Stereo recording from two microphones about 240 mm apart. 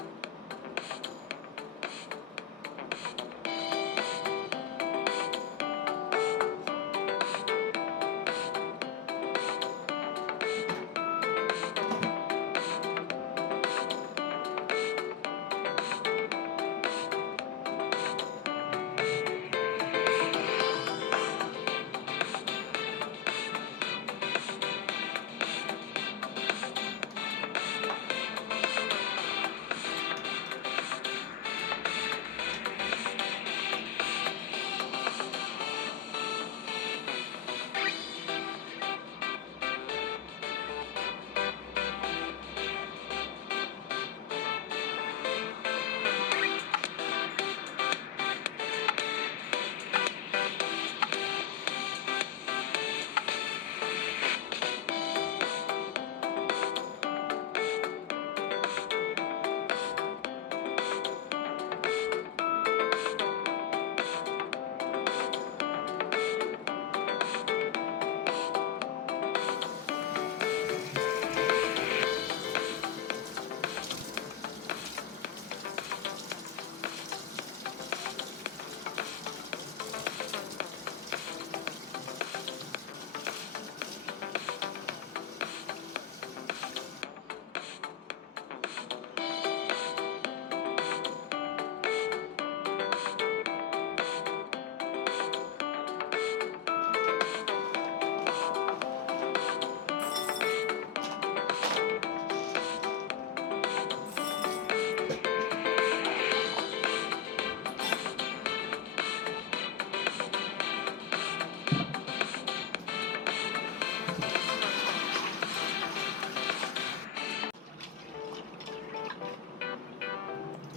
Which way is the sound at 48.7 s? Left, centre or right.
Left.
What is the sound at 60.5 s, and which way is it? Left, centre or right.
Music, left.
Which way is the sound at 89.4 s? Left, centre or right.
Left.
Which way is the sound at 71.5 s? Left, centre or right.
Left.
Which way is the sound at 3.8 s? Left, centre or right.
Left.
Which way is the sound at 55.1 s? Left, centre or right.
Left.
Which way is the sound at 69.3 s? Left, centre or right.
Left.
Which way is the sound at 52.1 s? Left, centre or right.
Left.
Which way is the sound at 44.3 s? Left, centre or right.
Left.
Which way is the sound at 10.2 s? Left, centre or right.
Left.